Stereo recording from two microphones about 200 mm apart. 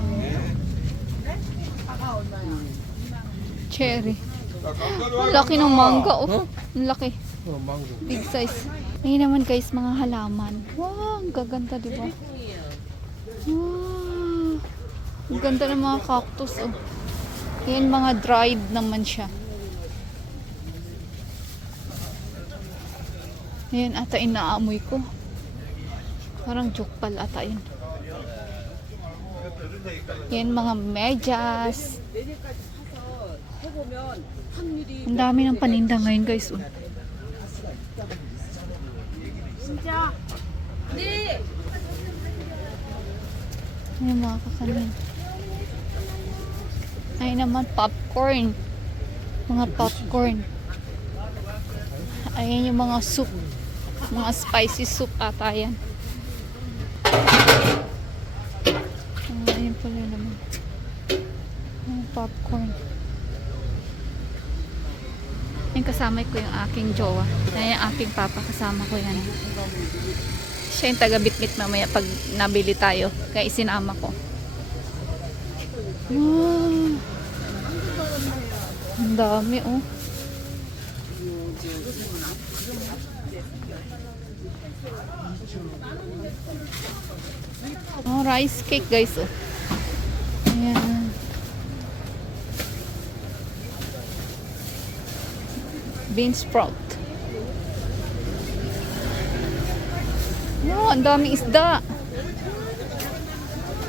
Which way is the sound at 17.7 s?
10° left (ahead or behind).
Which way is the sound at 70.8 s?
Centre (ahead or behind).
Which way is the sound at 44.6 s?
Centre (ahead or behind).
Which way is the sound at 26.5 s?
5° right (ahead or behind).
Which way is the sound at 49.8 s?
Centre (ahead or behind).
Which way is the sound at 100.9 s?
5° left (ahead or behind).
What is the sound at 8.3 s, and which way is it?
Speech, centre (ahead or behind).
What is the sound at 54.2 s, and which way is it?
A woman's voice, centre (ahead or behind).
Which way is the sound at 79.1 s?
5° left (ahead or behind).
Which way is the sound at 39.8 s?
25° left (ahead or behind).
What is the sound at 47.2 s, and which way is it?
A woman's voice, centre (ahead or behind).